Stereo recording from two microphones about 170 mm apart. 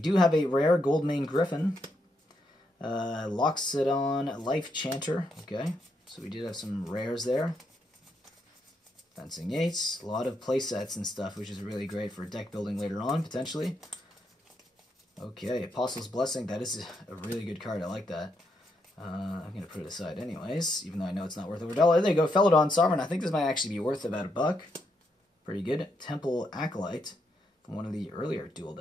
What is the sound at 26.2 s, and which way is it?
Speech, 25° left (ahead or behind).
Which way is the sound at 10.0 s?
Centre (ahead or behind).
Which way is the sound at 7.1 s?
25° left (ahead or behind).